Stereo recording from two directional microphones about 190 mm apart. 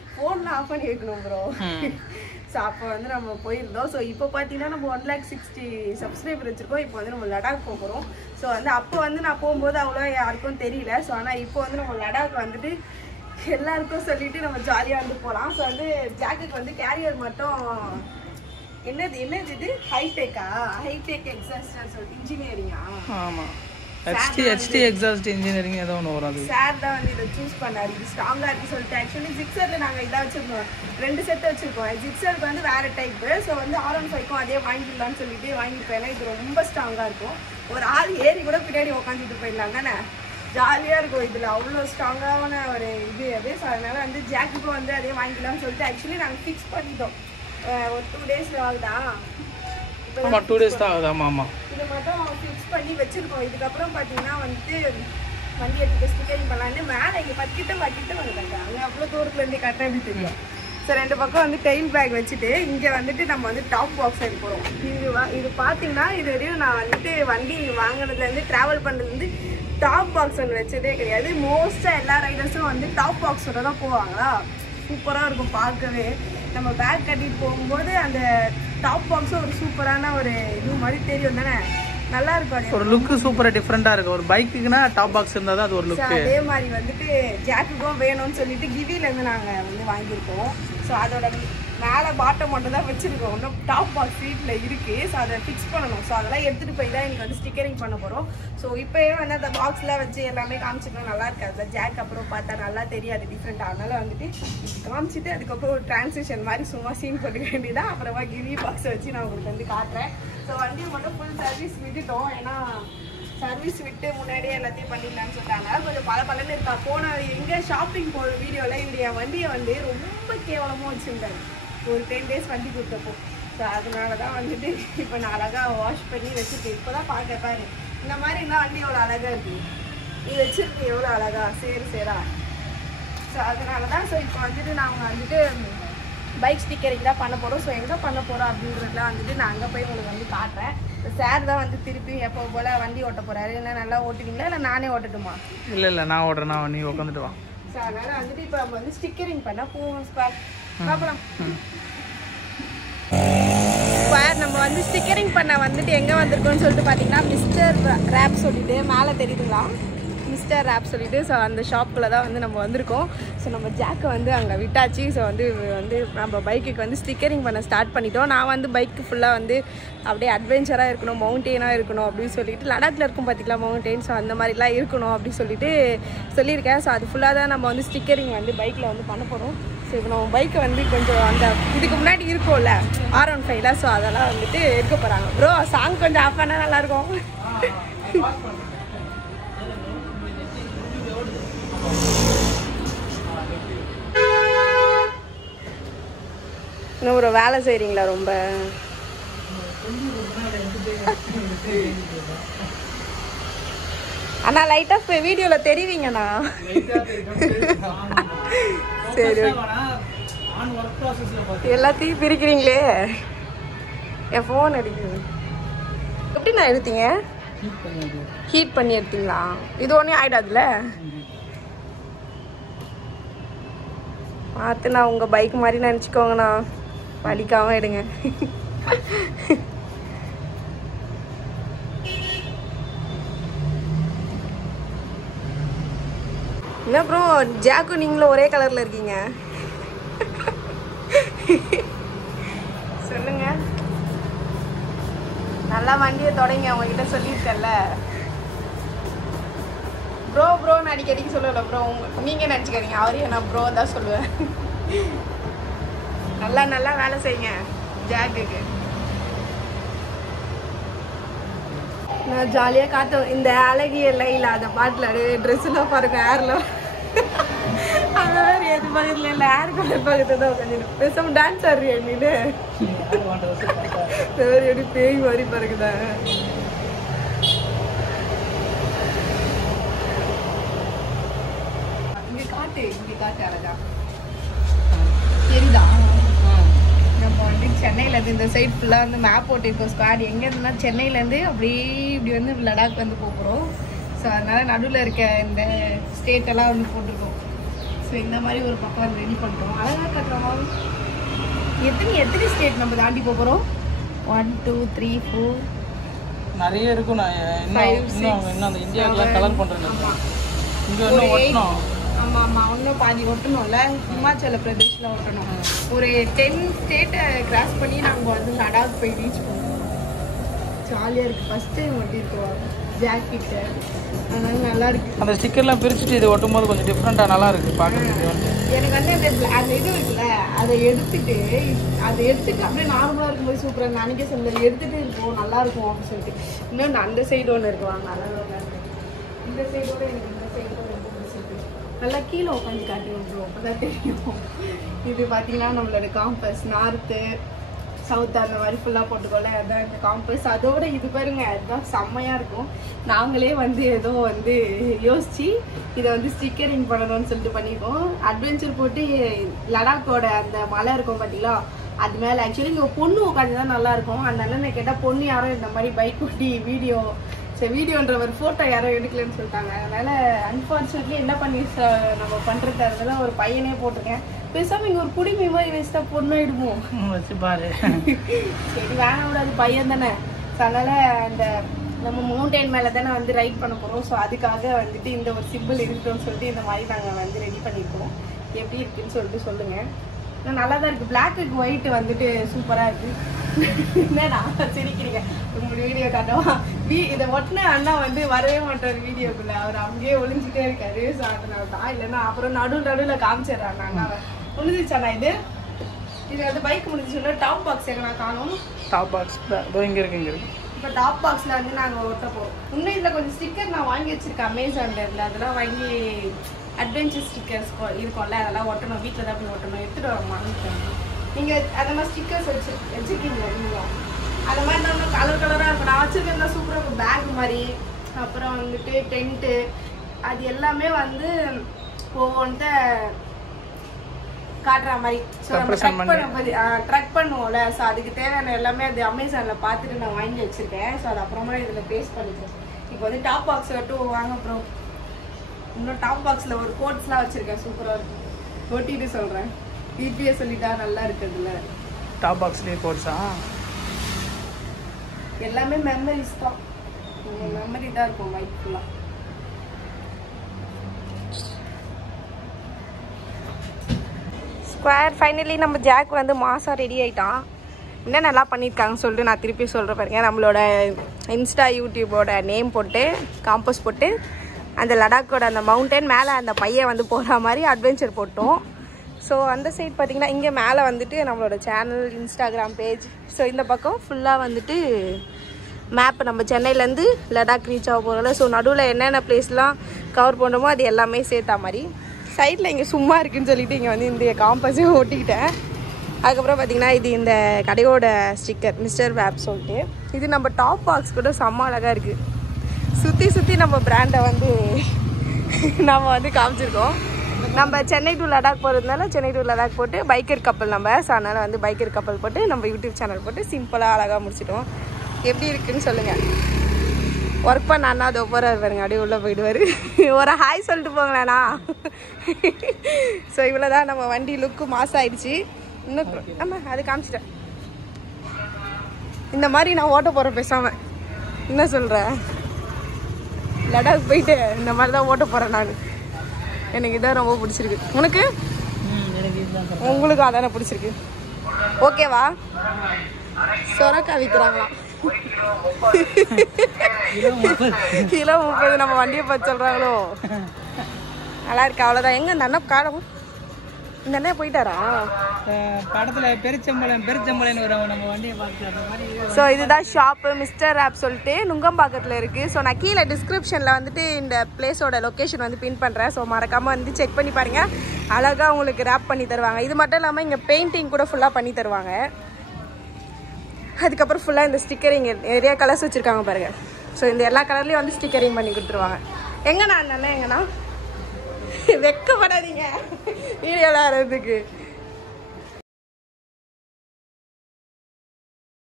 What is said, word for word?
ஃபோன்ல ஆஃப் பண்ணி வைக்கணும் ப்ரோ. ஸோ அப்போ வந்து நம்ம போயிருந்தோம். ஸோ இப்போ பார்த்தீங்கன்னா நம்ம ஒன் லேக் சிக்ஸ்டி சப்ஸ்கிரைபர் வச்சுருக்கோம். இப்போ வந்து நம்ம லடாக் போக போகிறோம். ஸோ வந்து அப்போ வந்து நான் போகும்போது அவ்வளோ யாருக்கும் தெரியல. ஸோ ஆனால் இப்போ வந்து நம்ம லடாக் வந்துட்டு எல்லாருக்கும் சொல்லிவிட்டு நம்ம ஜாலியாக வந்து போகலாம். ஸோ வந்து ஜாக்குக்கு வந்து கேரியர் மட்டும் என்னது என்னது இது ஹைடெக்கா ஹைடெக் எக்ஸாஸ்டர் சொல்லி இன்ஜினியரிங்கா? ஆமாம், ஹெச்டி ஹெச்டி எக்ஸாஸ்ட் இன்ஜினியரிங் ஏதோ ஒன்று வரும். அது சார் தான் வந்து இதை சூஸ் பண்ணார். இது ஸ்ட்ராங்காக இருக்குன்னு சொல்லிட்டு. ஆக்சுவலி ஜிக்ஸரில் நாங்கள் இதாக வச்சுருக்கோம், ரெண்டு செட் வச்சுருக்கோம். ஜிக்ஸருக்கு வந்து வேறு டைப்பு. ஸோ வந்து ஆர் ஒன் ஃபைவ்க்கும் அதே வாங்கிடலான்னு சொல்லிட்டு வாங்கிப்போம். ஏன்னா இது ரொம்ப ஸ்ட்ராங்காக இருக்கும். ஒரு ஆள் ஏறி கூட பின்னாடி உட்காந்துட்டு போயிடலாம் தானே, ஜாலியாக இருக்கும். இதில் அவ்வளோ ஸ்ட்ராங்கான ஒரு இது அது. ஸோ அதனால் வந்து ஜாக்குக்கும் வந்து அதே வாங்கிக்கலாம்னு சொல்லிட்டு ஆக்சுவலி நாங்கள் ஃபிக்ஸ் பண்ணிட்டோம். ஒரு டூ டேஸில் ஆகுதா? ஆமாம், டூ டேஸ் தான் ஆகுது. ஆமாம் ஆமாம், இதை மட்டும் ஃபிக்ஸ் பண்ணி வச்சுருக்கோம். இதுக்கப்புறம் பார்த்தீங்கன்னா வந்துட்டு வண்டி எடுத்து ஸ்டிக்கரிங் பண்ணலான்னு மேலே இங்கே பக்கிட்ட பக்கிட்ட வந்துட்டாங்க. அங்கே அவ்வளோ தூரத்துலேருந்து கரெக்டாக எப்படி தெரியும். ஸோ ரெண்டு பக்கம் வந்து டெயில் பேக் வச்சுட்டு இங்கே வந்துட்டு நம்ம வந்து டாப் பாக்ஸ் எடுக்க போகிறோம். இது வா இது பார்த்தீங்கன்னா இது வரையும் நான் வந்துட்டு வண்டி வாங்கினதுலேருந்து ட்ராவல் பண்ணுறதுலேருந்து டாப் பாக்ஸ் ஒன்று வச்சதே கிடையாது. மோஸ்ட்டாக எல்லா ரைடர்ஸும் வந்து டாப் பாக்ஸோட தான் போவாங்களா. சூப்பராக இருக்கும் பார்க்கவே. நம்ம பேக் கட்டிட்டு போகும்போது அந்த டாப் பாக்ஸும் ஒரு சூப்பரான ஒரு இது மாதிரி தெரியும் தானே, நல்லா இருக்கும். ஒரு லுக்கு சூப்பராக டிஃப்ரெண்டாக இருக்கும். ஒரு பைக்குக்குன்னா டாப் பாக்ஸ் இருந்தால் தான் அது ஒரு லுக். அதே மாதிரி வந்துட்டு ஜாக்குக்கும் வேணும்னு சொல்லிட்டு கிவிலேருந்து நாங்கள் வந்து வாங்கியிருக்கோம். ஸோ அதோட மேலே பாட்டம் மட்டும் தான் வச்சுருக்கோம். இன்னும் டாப் பாக்ஸ் வீட்டில் இருக்குது. ஸோ அதை ஃபிக்ஸ் பண்ணணும். ஸோ அதெல்லாம் எடுத்துகிட்டு போய் தான் எனக்கு வந்து ஸ்டிக்கரிங் பண்ண போகிறோம். ஸோ இப்போயே வந்து அந்த பாக்ஸ்லாம் வச்சு எல்லாமே காமிச்சிட்டோம், நல்லா இருக்காது. ஜாக் அப்புறம் பார்த்தா நல்லா தெரியாது டிஃப்ரெண்ட். அதனால் வந்துட்டு காமிச்சிட்டு அதுக்கப்புறம் ஒரு டிரான்சிஷன் மாதிரி சும்மா சீன் போட்டுக்க வேண்டியதான். அப்புறமா கிவி பாக்ஸை வச்சு நான் உங்களுக்கு வந்து காட்டுறேன். ஸோ வண்டியை மட்டும் ஃபுல் சர்வீஸ் விட்டுட்டோம். ஏன்னா சர்வீஸ் விட்டு முன்னாடியே எல்லாத்தையும் பண்ணிடலான்னு சொல்லிட்டாங்க. கொஞ்சம் பல பலன்னு இருக்கா. போன எங்கே ஷாப்பிங் போகிற வீடியோவில் இவருடைய வண்டியை வந்து ரொம்ப கேவலமாக வச்சுருந்தாரு ஒரு டென் டேஸ் வண்டி கொடுத்தப்போ. ஸோ அதனால தான் வந்துட்டு இப்போ நான் அழகாக வாஷ் பண்ணி வச்சுட்டு இப்போ தான் பார்க்க பாரு இந்த மாதிரி இருந்தால் வண்டி எவ்வளோ அழகாக இருக்குது. நீ வச்சுருக்கு எவ்வளோ அழகா சரி சேரா. ஸோ அதனால தான். ஸோ இப்போ வந்துட்டு நாங்கள் வந்துட்டு பைக் ஸ்டிக்கரிங் தான் பண்ண போகிறோம். ஸோ எங்கே பண்ண போகிறோம் அப்படின்றதுலாம் வந்துட்டு நான் அங்கே போய் உங்களுக்கு வந்து காட்டுறேன். சார் தான் வந்து திருப்பி எப்போ போல் வண்டி ஓட்ட போகிறாரு. என்ன நல்லா ஓட்டுவீங்களா இல்லை நானே ஓட்டட்டுமா? இல்லை இல்லை நான் ஓட்டுறேன், நான் நீ உட்காந்துட்டு வா. ஸோ அதனால் வந்துட்டு இப்போ நம்ம வந்து ஸ்டிக்கரிங் பண்ண போவோம். ஸ்பாட் பார்க்கலாம். ஸ்கொயர் நம்ம வந்து ஸ்டிக்கரிங் பண்ண வந்துட்டு எங்கே வந்திருக்கோன்னு சொல்லிட்டு பார்த்தீங்கன்னா மிஸ்டர் ரேப் சொல்லிட்டு மேலே தெரியுதுங்களா, மிஸ்டர் ரேப் சொல்லிட்டு. ஸோ அந்த ஷாப்பில் தான் வந்து நம்ம வந்திருக்கோம். ஸோ நம்ம ஜாக்கை வந்து அங்கே விட்டாச்சு. ஸோ வந்து வந்து நம்ம பைக்குக்கு வந்து ஸ்டிக்கரிங் பண்ண ஸ்டார்ட் பண்ணிட்டோம். நான் வந்து பைக்கு ஃபுல்லாக வந்து அப்படியே அட்வென்ச்சராக இருக்கணும், மவுண்டெயினாக இருக்கணும் அப்படின்னு சொல்லிட்டு, லடாக்கில் இருக்கும் பார்த்திங்களா மவுண்டெயின், ஸோ அந்த மாதிரிலாம் இருக்கணும் அப்படின்னு சொல்லிட்டு சொல்லியிருக்கேன். ஸோ அது ஃபுல்லாக தான் நம்ம வந்து ஸ்டிக்கரிங் வந்து பைக்கில் வந்து பண்ண போகிறோம். ஸோ இப்போ நம்ம பைக்கை வந்து கொஞ்சம் அந்த இதுக்கு முன்னாடி இருக்கும்ல ஆர் ஒன் ஃபைவ்ல, ஸோ அதெல்லாம் வந்துட்டு எடுக்க போகிறாங்க. ப்ரோ சாங் கொஞ்சம் ஆஃப் பண்ணால் நல்லாயிருக்கும். இன்னும் ஒரு வேலை செய்கிறீங்களா ரொம்ப? அண்ணா லைட்டாக வீடியோவில் தெரிவிங்கண்ணா. சரி எல்லாத்தையும் பிரிக்கிறீங்களே. என் ஃபோன் அடிக்குது. எப்படி நான் எடுத்தீங்க? ஹீட் பண்ணி எடுத்தீங்களா? இது ஒன்றே ஆகிடாதுல்ல? பார்த்து நான் உங்கள் பைக் மாதிரி நினச்சிக்கோங்கண்ணா, வலிக்காமல் எடுங்க. என்ன அப்புறம் ஜாக்கும் நீங்களும் ஒரே கலரில் இருக்கீங்க. சொல்லுங்க, நல்லா வண்டியை தொடங்க. அவங்ககிட்ட சொல்லியிருக்கேன்ல ப்ரோ ப்ரோன்னு அடிக்கடிக்கு சொல்லலை ப்ரோ, உங்க நீங்கள் நினச்சிக்கிறீங்க, அவரையும் நான் ப்ரோ தான் சொல்லுவேன். நல்லா நல்லா வேலை செய்யுங்க ஜாக்குக்கு. நான் ஜாலியாக காத்தோம் இந்த அழகிய லைலா அந்த பாட்டில் அப்படியே ட்ரெஸ்ஸெல்லாம் பாருங்க ஏரில் அந்த மாதிரி எது பக்கத்தில் இல்லை, ஏர் கலர் பக்கத்தில் தான் உட்காந்துடும். பேசாமல் டான்ஸ் ஆடுறியா நீனு? சரி எப்படி பேய் மாதிரி பாருக்குதா. இங்கே காட்டு, இங்கே காட்டு அழகா தெரியுதா? நம்ம வந்து சென்னையிலேருந்து இந்த சைட் ஃபுல்லாக வந்து மேப் போட்டிருக்கோம் ஸ்குவாட். எங்கே இருந்துன்னா சென்னையிலேருந்து அப்படியே இப்படி வந்து லடாக் வந்து போகிறோம். ஸோ அதனால் நடுவில் இருக்க இந்த ஸ்டேட்டெல்லாம் வந்து போட்டிருக்கோம். ஸோ இந்த மாதிரி ஒரு பக்கம் வந்து ரெடி பண்ணுறோம். அழகாக கட்டுறோம். எத்தனை எத்தனை ஸ்டேட் நம்ம தாண்டி போகிறோம்? ஒன் டூ த்ரீ ஃபோர் நிறைய இருக்கும். நான் இன்னும் இன்னும் அந்த இந்தியாவுக்குலாம் கலர் பண்ணுறது இங்கே இன்னும் ஒட்டணும். ஆமாம் ஆமாம் இன்னும் பாதி ஒட்டணும்ல. ஹிமாச்சல பிரதேஷில் ஒட்டணும். ஒரு டென் ஸ்டேட்டை கிராஸ் பண்ணி நாங்கள் வந்து லடாக் போய் ரீச் பண்ணுவோம். ஜாலியாக இருக்குது. First time ஒட்டியிருக்கோம் jacket. அதனால நல்லா இருக்குது. அந்த ஸ்டிக்கர்லாம் பிரிச்சுட்டு இது ஒட்டும் போது கொஞ்சம் டிஃப்ரெண்ட்டாக நல்லா இருக்குது பார்க்குறதுக்கு. எனக்கு வந்து அந்த அந்த இது இருக்குல்ல அதை எடுத்துட்டு அதை எடுத்துட்டு அப்படியே நார்மலாக இருக்கும்போது சூப்பராக நினைக்க சொல்ல எடுத்துகிட்டு இருக்கும் நல்லா இருக்கும் அப்படின்னு சொல்லிட்டு. இன்னும் அந்த சைடு ஒன்று இருக்குவாங்க அழகாக. இந்த சைடோட எனக்கு இந்த சைடோட ரொம்ப பிடிச்சிருக்கு. நல்லா கீழே உட்காந்து காட்டுவோம் ப்ரோ அப்போ தான் தெரியும். இது பார்த்தீங்கன்னா நம்மளோட காம்பஸ் நார்த்து சவுத் அந்த மாதிரி ஃபுல்லாக போட்டுக்கோல அதுதான் இந்த காம்பஸ். அதோட இது பாருங்க அதுதான் செம்மையாக இருக்கும். நாங்களே வந்து ஏதோ வந்து யோசிச்சு இதை வந்து ஸ்டிக்கரிங் பண்ணணும்னு சொல்லிட்டு பண்ணியிருக்கோம். அட்வென்ச்சர் போட்டு லடாக்கோட அந்த மலை இருக்கும் பார்த்தீங்களா அது மேலே ஆக்சுவலி இங்கே பொண்ணு உட்காந்து தான் நல்லாயிருக்கும். அந்த அண்ணனை கேட்டால் பொண்ணு யாரும் இந்த மாதிரி பைக் ஓட்டி வீடியோ சரி வீடியோன்ற ஒரு ஃபோட்டோ யாரும் எடுக்கலன்னு சொல்லிட்டாங்க. அதனால் அன்ஃபார்ச்சுனேட்லி என்ன பண்ணி நம்ம பண்ணுறது அதனால ஒரு பையனே போட்டிருக்கேன். பேசாமல் இங்கே ஒரு குடிமை மாதிரி வச்சுட்டா பொண்ணு எடுப்போம் வச்சு பாரு. சரி வேணாம் விடாது பையன் தானே. ஸோ அதனால் அந்த நம்ம மவுண்டைன் மேலே தானே வந்து ரைட் பண்ண போகிறோம். ஸோ அதுக்காக வந்துட்டு இந்த ஒரு சிம்பிள் இருக்குன்னு சொல்லிட்டு இந்த மாதிரி நாங்கள் வந்து ரெடி பண்ணியிருக்கோம். எப்படி இருக்குன்னு சொல்லிட்டு சொல்லுங்கள். நல்லா தான் இருக்குது. பிளாக்குக்கு ஒயிட்டு வந்துட்டு சூப்பராக இருக்குது. என்னடா சிரிக்கிறீங்க உங்களுடைய வீடியோ காட்டவா? வீ இதை ஒட்டின அண்ணா வந்து வரவே மாட்டார் வீடியோக்குள்ளே. அவர் அங்கேயே ஒளிஞ்சிட்டே இருக்காரு. ஸோ அதனால தான் இல்லைன்னா அப்புறம் நடுவில் நடுவில் காமிச்சிடுறாங்க அண்ணாவை. முடிஞ்சிச்சாண்ணா இது இது வந்து பைக் முடிஞ்சிச்சுன்னா டாப் பாக்ஸ் எங்கே நான் காணும். டாப் பாக்ஸ் இங்கே இருக்கு இங்கே இருக்கு. இப்போ டாப் பாக்ஸில் வந்து நாங்கள் ஒட்ட போகிறோம். இன்னும் இதில் கொஞ்சம் ஸ்டிக்கர் நான் வாங்கி வச்சுருக்கேன் அமேசானில் இருந்து. அதெல்லாம் வாங்கி அட்வென்ச்சர் ஸ்டிக்கர்ஸ் இருக்கும்ல அதெல்லாம் ஒட்டணும். வீட்டில் தான் போய் ஒட்டணும். எடுத்துகிட்டு வர மாட்டேன். நீங்கள் அந்த மாதிரி ஸ்டிக்கர்ஸ் வச்சு வச்சுருக்கீங்களா நீங்களா? அந்த மாதிரி தான் கலர் கலராக இருக்கும். நான் வச்சுருக்கேன் தான் சூப்பராக இருக்கும். பேக் மாதிரி அப்புறம் வந்துட்டு டென்ட்டு அது எல்லாமே வந்து ஒவ்வொன்றை காட்டுற மாதிரி. ஸோ நம்ம ட்ரக் பண்ணும்போது ட்ரக் பண்ணுவோம்ல. ஸோ அதுக்கு தேவையான எல்லாமே அது அமேசானில் பார்த்துட்டு நான் வாங்கி வச்சுருக்கேன். ஸோ அது அப்புறமா இதில் பேஸ்ட் பண்ணிக்கிறேன். இப்போ வந்து டாப் பாக்ஸ் மட்டும் வாங்க. அப்புறம் இன்னும் டாப் பாக்ஸில் ஒரு கோட்ஸ்லாம் வச்சுருக்கேன் சூப்பராக இருக்கும். ஓட்டிட்டு சொல்கிறேன். இப்பயே சொல்லிட்டா நல்லா இருக்குதுல்ல. டாப் பாக்ஸ்லேயே கோட்ஸா எல்லாமே மெமரிஸ் தான். மெமரி தான் இருக்கும் பைக் ஃபுல்லாக. ஸ்கொயர் ஃபைனலி நம்ம ஜாக் வந்து மாசாக ரெடி ஆகிட்டான். என்ன நல்லா பண்ணியிருக்காங்கன்னு சொல்லிட்டு நான் திருப்பி சொல்கிறேன் பாருங்க. நம்மளோட இன்ஸ்டா யூடியூபோட நேம் போட்டு காம்பஸ் போட்டு அந்த லடாக்கோட அந்த மவுண்டன் மேலே அந்த பையன் வந்து போகிற மாதிரி அட்வென்ச்சர் போட்டோம். ஸோ அந்த சைட் பார்த்திங்கன்னா இங்கே மேலே வந்துட்டு நம்மளோட சேனல் இன்ஸ்டாகிராம் பேஜ். ஸோ இந்த பக்கம் ஃபுல்லாக வந்துட்டு மேப் நம்ம சென்னையிலேருந்து லடாக் ரீச் ஆக போகிறோம்ல. ஸோ நடுவில் என்னென்ன பிளேஸ்லாம் கவர் பண்ணுறோமோ அது எல்லாமே சேர்த்தா மாதிரி. சைடில் இங்கே சும்மா இருக்குதுன்னு சொல்லிட்டு இங்கே வந்து இந்த காம்பஸையும் ஒட்டிக்கிட்டேன். அதுக்கப்புறம் பார்த்திங்கன்னா இது இந்த கடையோட ஸ்டிக்கர் மிஸ்டர் வேப் சொல்லிட்டு. இது நம்ம டாப் பாக்ஸ் கூட செம்ம அழகாக இருக்குது. சுற்றி சுற்றி நம்ம பிராண்டை வந்து நம்ம வந்து காமிச்சிருக்கோம். நம்ம சென்னை டு லடாக் போகிறதுனால சென்னை டு லடாக் போட்டு பைக்கர் கப்பல் நம்ம. ஸோ அதனால் வந்து பைக்கர் கப்பல் போட்டு நம்ம யூடியூப் சேனல் போட்டு சிம்பிளாக அழகாக முடிச்சிட்டோம். எப்படி இருக்குன்னு சொல்லுங்கள். ஒர்க் பண்ண அண்ணா அது ஒவ்வொரு பாருங்க அப்படியே உள்ளே போயிடுவார். ஒரு ஹாய் சொல்லிட்டு போங்களேண்ணா. ஸோ இவ்வளோ தான் நம்ம வண்டி லுக்கு மாசம் ஆயிடுச்சு. இன்னும் ஆமாம் அது காமிச்சிட்டேன். இந்த மாதிரி நான் ஓட்ட போகிறேன் பேசாமல். என்ன சொல்கிறேன் லடாக் போயிட்டு இந்த மாதிரி தான் ஓட்ட போகிறேன் நான். எனக்கு இதான் ரொம்ப பிடிச்சிருக்கு. உனக்கு உங்களுக்கும் அதானே பிடிச்சிருக்கு ஓகேவா? சொரக்கா விற்கிறாங்களாம் கிலோ முப்பது. நம்ம வண்டியை பார்த்து சொல்கிறாங்களோ. நல்லா இருக்கு அவ்வளோதான். எங்கே இந்த அண்ணா காலம் இந்த அண்ணா போயிட்டாரா படத்தில் பெருச்சம்பளம் பெருச்சம்பளம் நம்ம வண்டியை பார்த்து. ஸோ இதுதான் ஷாப்பு மிஸ்டர் ஆப் சொல்லிட்டு நுங்கம்பாக்கத்தில் இருக்குது. ஸோ நான் கீழே டிஸ்கிரிப்ஷனில் வந்துட்டு இந்த பிளேஸோட லொக்கேஷன் வந்து பின் பண்ணுறேன். ஸோ மறக்காமல் வந்து செக் பண்ணி பாருங்கள். அழகாக உங்களுக்கு ரேப் பண்ணி தருவாங்க. இது மட்டும் இல்லாமல் இங்கே பெயிண்டிங் கூட ஃபுல்லாக பண்ணி தருவாங்க. அதுக்கப்புறம் ஃபுல்லாக இந்த ஸ்டிக்கரிங் நிறைய கலர்ஸ் வச்சுருக்காங்க பாருங்கள். ஸோ இந்த எல்லா கலர்லேயும் வந்து ஸ்டிக்கரிங் பண்ணி கொடுத்துருவாங்க. எங்கண்ணா அண்ணா எங்கண்ணா வெக்கப்படாதீங்க வீடியோலாம் வர்றதுக்கு.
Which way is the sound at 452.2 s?
10° left (ahead or behind).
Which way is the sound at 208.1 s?
10° left (ahead or behind).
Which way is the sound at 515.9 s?
50° left (ahead or behind).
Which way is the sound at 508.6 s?
10° right (ahead or behind).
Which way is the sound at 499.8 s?
15° left (ahead or behind).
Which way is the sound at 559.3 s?
10° left (ahead or behind).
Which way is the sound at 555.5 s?
55° left (ahead or behind).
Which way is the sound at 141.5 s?
5° right (ahead or behind).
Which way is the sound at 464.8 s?
10° left (ahead or behind).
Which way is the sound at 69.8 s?
10° left (ahead or behind).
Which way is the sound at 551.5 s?
10° left (ahead or behind).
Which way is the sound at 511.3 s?
10° right (ahead or behind).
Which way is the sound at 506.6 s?
55° left (ahead or behind).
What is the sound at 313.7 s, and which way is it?
A woman's voice, 50° left (ahead or behind).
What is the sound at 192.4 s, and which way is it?
Music, 30° right (ahead or behind).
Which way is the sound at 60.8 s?
5° right (ahead or behind).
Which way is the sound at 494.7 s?
Centre (ahead or behind).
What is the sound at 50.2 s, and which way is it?
A woman's voice, centre (ahead or behind).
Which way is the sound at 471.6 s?
10° left (ahead or behind).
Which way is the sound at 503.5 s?
5° left (ahead or behind).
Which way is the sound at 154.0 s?
5° left (ahead or behind).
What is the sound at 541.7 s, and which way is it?
A woman's voice, 15° left (ahead or behind).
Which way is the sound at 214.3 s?
10° left (ahead or behind).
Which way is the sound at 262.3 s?
5° left (ahead or behind).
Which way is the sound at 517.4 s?
5° left (ahead or behind).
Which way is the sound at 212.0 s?
10° left (ahead or behind).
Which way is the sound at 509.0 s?
10° left (ahead or behind).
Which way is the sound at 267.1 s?
10° left (ahead or behind).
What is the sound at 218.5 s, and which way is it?
A woman's voice, 25° left (ahead or behind).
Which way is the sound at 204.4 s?
5° left (ahead or behind).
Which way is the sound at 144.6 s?
5° right (ahead or behind).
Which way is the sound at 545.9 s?
Centre (ahead or behind).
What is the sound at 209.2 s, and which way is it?
A woman's voice, 10° left (ahead or behind).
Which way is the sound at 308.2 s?
Centre (ahead or behind).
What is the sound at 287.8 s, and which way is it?
Speech, 50° left (ahead or behind).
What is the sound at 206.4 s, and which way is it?
A woman's voice, 15° left (ahead or behind).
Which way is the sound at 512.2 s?
10° left (ahead or behind).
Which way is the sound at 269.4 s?
10° left (ahead or behind).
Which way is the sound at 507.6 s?
10° left (ahead or behind).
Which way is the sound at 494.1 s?
10° left (ahead or behind).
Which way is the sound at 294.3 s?
50° left (ahead or behind).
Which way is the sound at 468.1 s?
15° left (ahead or behind).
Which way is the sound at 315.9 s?
50° left (ahead or behind).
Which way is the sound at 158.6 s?
30° right (ahead or behind).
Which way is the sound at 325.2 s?
10° left (ahead or behind).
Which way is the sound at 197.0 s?
5° left (ahead or behind).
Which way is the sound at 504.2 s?
30° left (ahead or behind).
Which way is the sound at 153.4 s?
5° left (ahead or behind).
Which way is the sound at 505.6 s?
10° left (ahead or behind).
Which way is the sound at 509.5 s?
Centre (ahead or behind).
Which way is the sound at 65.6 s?
5° left (ahead or behind).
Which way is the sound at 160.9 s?
5° left (ahead or behind).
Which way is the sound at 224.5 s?
10° left (ahead or behind).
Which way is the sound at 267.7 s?
5° right (ahead or behind).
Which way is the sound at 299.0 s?
50° left (ahead or behind).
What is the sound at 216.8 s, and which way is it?
A woman's voice, 10° left (ahead or behind).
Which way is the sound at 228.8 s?
25° left (ahead or behind).